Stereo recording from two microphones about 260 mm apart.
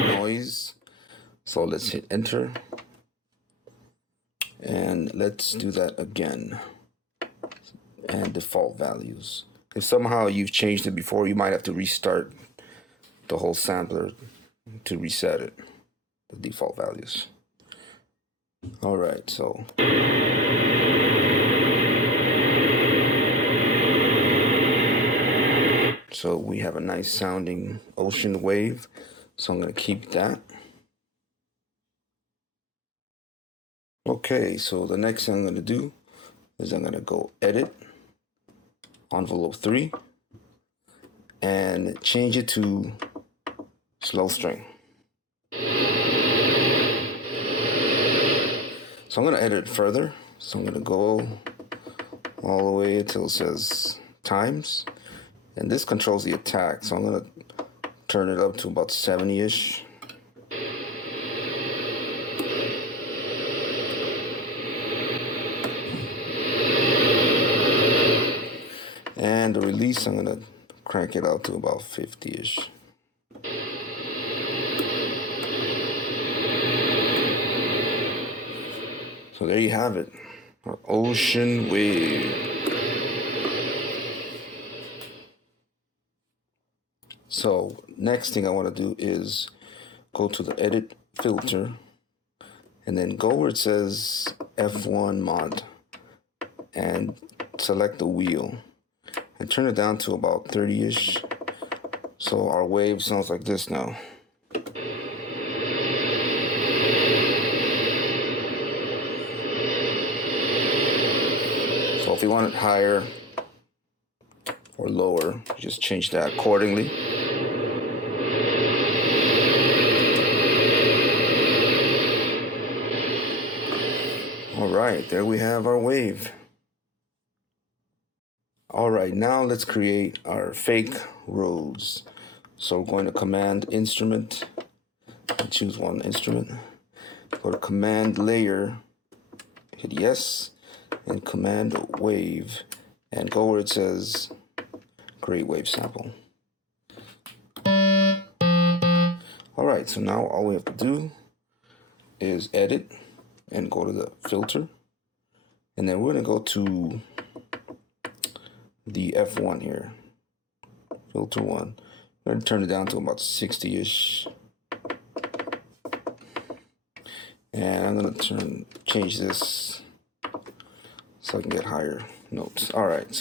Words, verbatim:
noise. So let's hit enter. And let's do that again. And default values. If somehow you've changed it before, you might have to restart the whole sampler to reset it, the default values. All right, so. So we have a nice sounding ocean wave. So I'm gonna keep that. Okay, so the next thing I'm gonna do is I'm gonna go edit, envelope three, and change it to slow string. So I'm gonna edit it further. So I'm gonna go all the way until it says times. And this controls the attack. So I'm gonna turn it up to about seventy-ish. And the release, I'm gonna crank it out to about fifty-ish. So there you have it, our ocean wave. So next thing I want to do is go to the edit filter and then go where it says F one mod and select the wheel and turn it down to about thirty-ish. So our wave sounds like this now. So if you want it higher or lower, just change that accordingly. All right, there we have our wave. All right, now let's create our fake roads. So we're going to command instrument, and choose one instrument. Go to command layer, hit yes, and command wave, and go where it says create wave sample. All right, so now all we have to do is edit and go to the filter, and then we're gonna go to the F one here, filter one. I'm gonna turn it down to about sixty-ish, and I'm gonna turn change this so I can get higher notes. All right, so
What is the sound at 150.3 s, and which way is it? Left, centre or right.
Speech, centre.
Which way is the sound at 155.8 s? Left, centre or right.
Centre.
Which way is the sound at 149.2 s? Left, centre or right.
Centre.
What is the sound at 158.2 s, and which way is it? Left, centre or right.
Speech, centre.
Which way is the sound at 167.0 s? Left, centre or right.
Centre.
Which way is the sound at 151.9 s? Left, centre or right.
Left.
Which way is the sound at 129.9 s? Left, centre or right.
Centre.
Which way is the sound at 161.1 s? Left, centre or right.
Centre.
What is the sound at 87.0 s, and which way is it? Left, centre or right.
Speech, centre.